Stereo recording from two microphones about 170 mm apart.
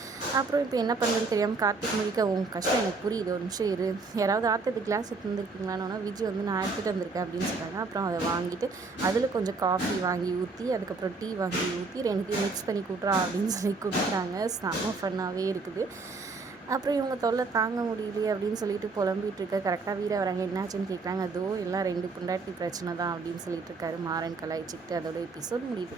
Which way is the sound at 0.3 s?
20° right (ahead or behind).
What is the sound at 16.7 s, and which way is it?
Speech, 20° right (ahead or behind).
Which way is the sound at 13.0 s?
20° right (ahead or behind).